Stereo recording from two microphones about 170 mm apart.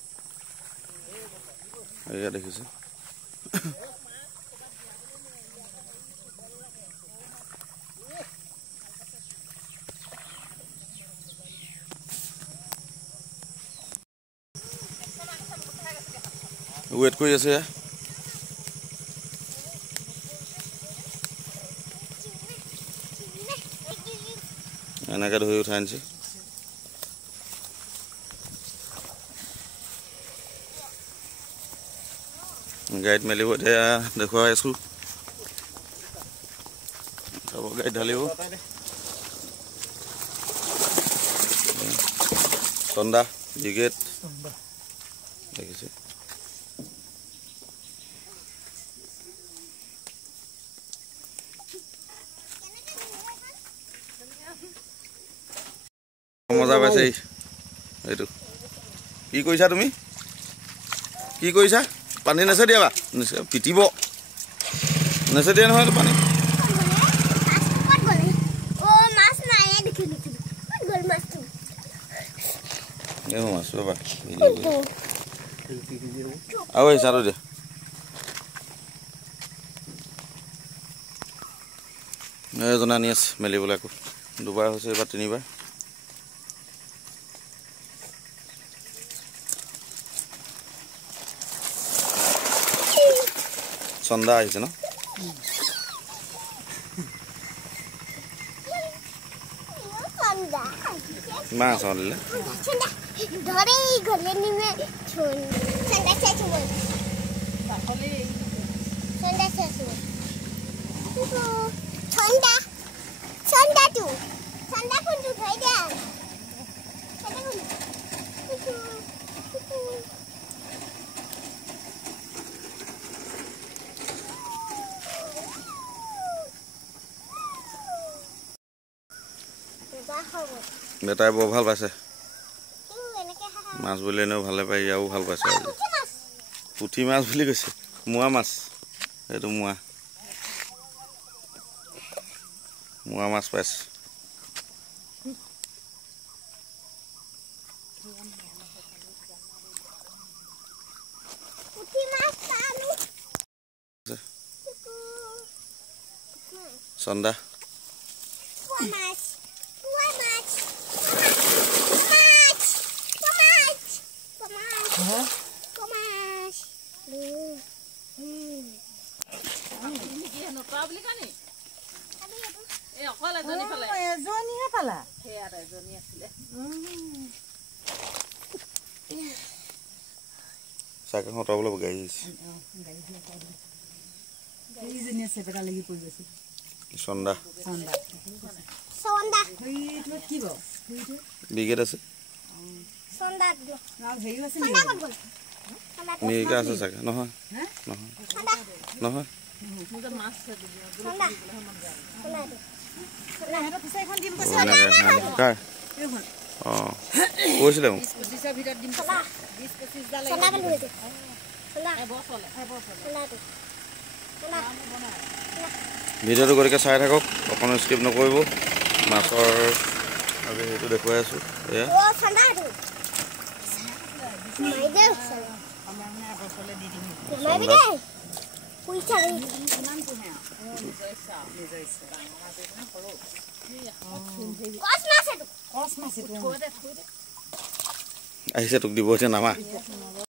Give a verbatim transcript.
এয়া দেখিছে ওয়েট কৰি আছে এনেকে ধৰি উঠাই আনিছে গাইড মেলিব এতিয়া দেখুৱাই আছো যাব গাইড ঢালিব তন্দা ব্ৰিগেড দেখিছে মজা পাইছে এইটো কি কৰিছা তুমি কি কৰিছা পানী নেছে দিয়াবা পিটিব নেছে দিয়া নহয় পানী মাছ বাবা আৰু চাটো দিয়া এজনে আনি আছে মেলিবলৈ আকৌ দুবাৰ হৈছে এবাৰ তিনিবাৰ চন্দা আহিছে ন মাছ আনিলে বেটাই বৰ ভাল পাইছে মাছ বুলি এনেও ভালে পাই ইয়াও ভাল পাইছে পুঠি মাছ বুলি কৈছে মোৱা মাছ এইটো মোৱা মোৱা মাছ পাইছে চন্দা চাকে হটাবলৈ গাড়ী চন্দা ব্ৰিগেড আছে মিৰিকা আছে চাগে নহয় নহয় নহয় অঁ কৈছিলে মোক ভিডিঅ'টো গতিকে চাই থাকক অকণো স্কিপ নকৰিব মাছৰ আজি সেইটো দেখুৱাই আছো এয়া আহিছে তোক দিব এতিয়া নামা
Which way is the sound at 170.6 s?
30° right (ahead or behind).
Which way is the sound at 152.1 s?
40° right (ahead or behind).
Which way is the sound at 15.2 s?
20° left (ahead or behind).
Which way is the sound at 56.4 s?
Centre (ahead or behind).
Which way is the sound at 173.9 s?
15° left (ahead or behind).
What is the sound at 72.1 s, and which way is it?
Dog, 70° left (ahead or behind).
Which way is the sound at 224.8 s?
60° right (ahead or behind).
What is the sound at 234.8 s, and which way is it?
Speech, centre (ahead or behind).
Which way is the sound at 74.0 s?
45° left (ahead or behind).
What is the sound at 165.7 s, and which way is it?
Cat, 40° right (ahead or behind).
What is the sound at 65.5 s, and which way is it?
Speech, 5° right (ahead or behind).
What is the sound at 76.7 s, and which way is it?
Speech, centre (ahead or behind).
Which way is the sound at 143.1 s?
Centre (ahead or behind).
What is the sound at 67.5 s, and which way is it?
Vehicle, 65° left (ahead or behind).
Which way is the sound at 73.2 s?
10° right (ahead or behind).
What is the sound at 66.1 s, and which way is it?
Vehicle, 25° left (ahead or behind).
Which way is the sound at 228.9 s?
5° right (ahead or behind).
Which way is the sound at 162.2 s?
40° right (ahead or behind).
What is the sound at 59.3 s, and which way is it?
Speech, 10° left (ahead or behind).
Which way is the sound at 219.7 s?
15° left (ahead or behind).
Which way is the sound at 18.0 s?
30° left (ahead or behind).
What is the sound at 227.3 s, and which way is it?
Speech, 35° right (ahead or behind).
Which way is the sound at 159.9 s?
45° right (ahead or behind).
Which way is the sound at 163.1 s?
40° right (ahead or behind).